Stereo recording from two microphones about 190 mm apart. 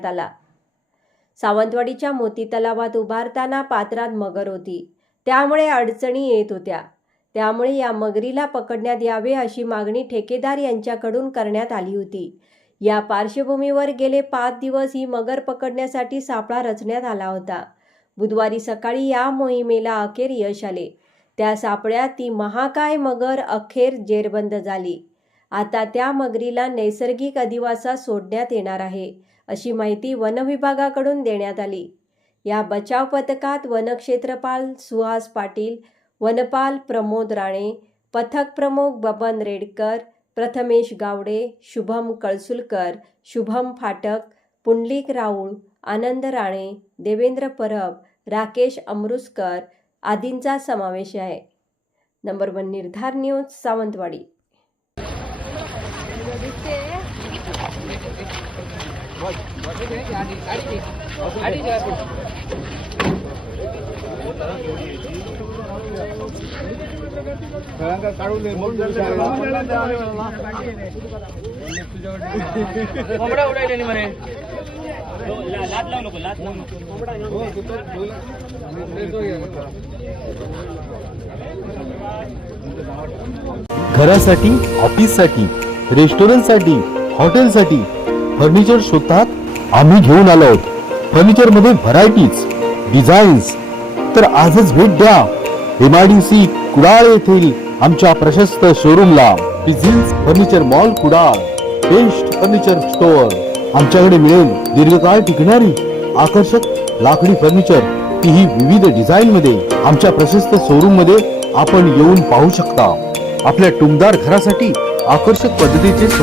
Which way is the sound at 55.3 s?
5° right (ahead or behind).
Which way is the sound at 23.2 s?
Centre (ahead or behind).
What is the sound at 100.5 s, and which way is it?
Speech, 20° left (ahead or behind).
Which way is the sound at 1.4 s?
Centre (ahead or behind).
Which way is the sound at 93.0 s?
20° left (ahead or behind).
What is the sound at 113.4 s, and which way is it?
Speech, centre (ahead or behind).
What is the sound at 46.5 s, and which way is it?
A woman's voice, centre (ahead or behind).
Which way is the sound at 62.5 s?
5° right (ahead or behind).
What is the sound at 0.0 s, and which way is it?
A woman's voice, 5° left (ahead or behind).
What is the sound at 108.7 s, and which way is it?
Speech, 20° left (ahead or behind).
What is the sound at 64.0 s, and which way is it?
A woman's voice, 5° right (ahead or behind).